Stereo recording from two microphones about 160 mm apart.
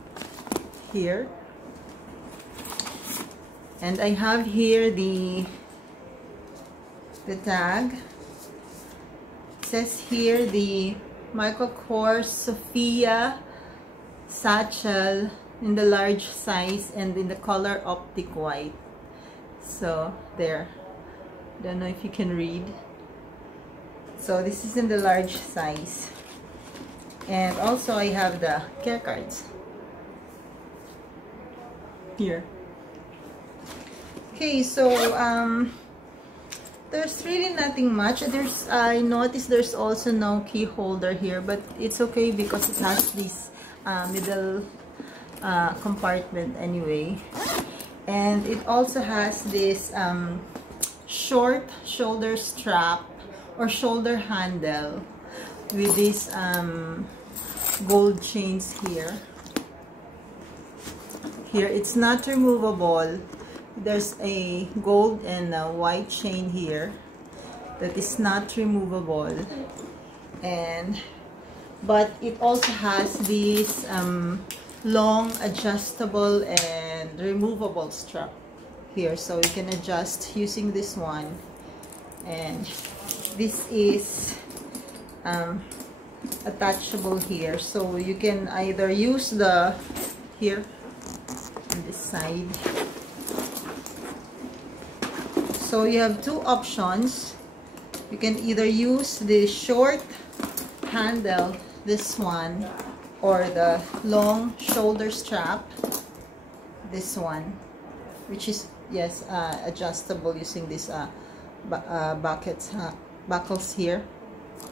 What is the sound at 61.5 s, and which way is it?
A woman's voice, 15° right (ahead or behind).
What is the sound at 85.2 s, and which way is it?
Typing, 10° right (ahead or behind).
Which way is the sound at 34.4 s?
5° right (ahead or behind).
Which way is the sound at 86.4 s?
10° right (ahead or behind).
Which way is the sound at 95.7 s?
10° right (ahead or behind).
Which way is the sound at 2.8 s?
10° right (ahead or behind).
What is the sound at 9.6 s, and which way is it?
A woman's voice, 10° right (ahead or behind).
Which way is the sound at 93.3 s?
5° left (ahead or behind).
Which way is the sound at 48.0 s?
10° right (ahead or behind).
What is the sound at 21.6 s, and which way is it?
Speech, 5° right (ahead or behind).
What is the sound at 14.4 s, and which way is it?
A woman's voice, 10° right (ahead or behind).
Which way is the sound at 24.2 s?
10° right (ahead or behind).